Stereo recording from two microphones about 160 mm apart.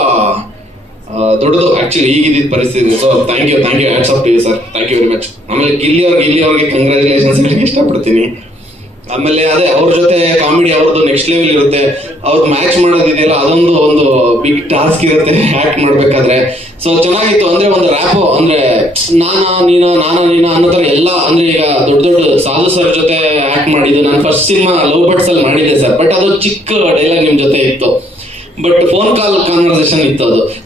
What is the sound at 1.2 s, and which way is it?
A man's voice, 40° right (ahead or behind).